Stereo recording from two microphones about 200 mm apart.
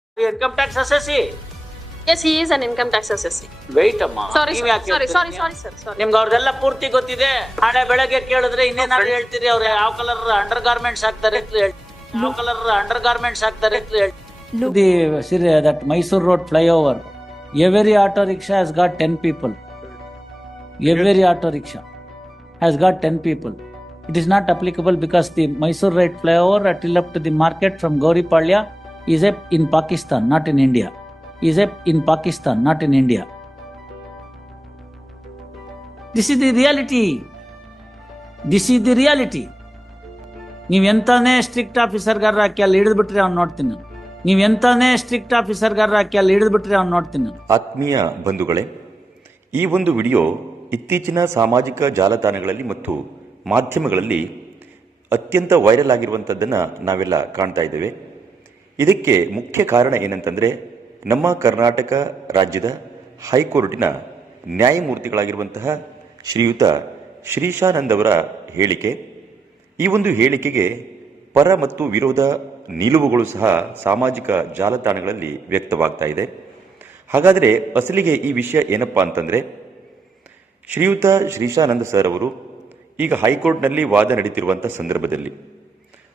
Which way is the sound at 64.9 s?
10° right (ahead or behind).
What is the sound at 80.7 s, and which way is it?
A man's voice, 10° right (ahead or behind).